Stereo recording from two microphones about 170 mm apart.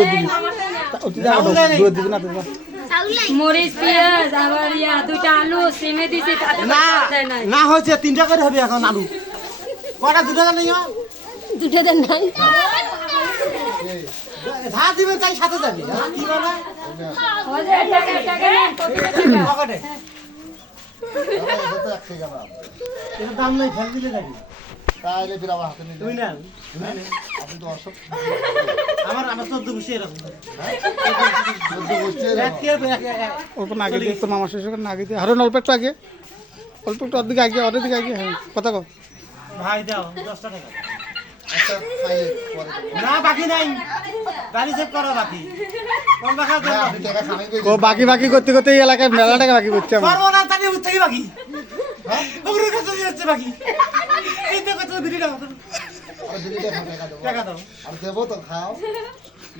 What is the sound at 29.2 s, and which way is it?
Speech, 20° right (ahead or behind).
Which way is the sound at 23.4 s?
25° right (ahead or behind).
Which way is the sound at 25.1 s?
30° right (ahead or behind).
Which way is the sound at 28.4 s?
5° right (ahead or behind).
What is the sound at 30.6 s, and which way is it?
A man's voice, 10° right (ahead or behind).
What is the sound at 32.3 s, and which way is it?
A man's voice, 15° right (ahead or behind).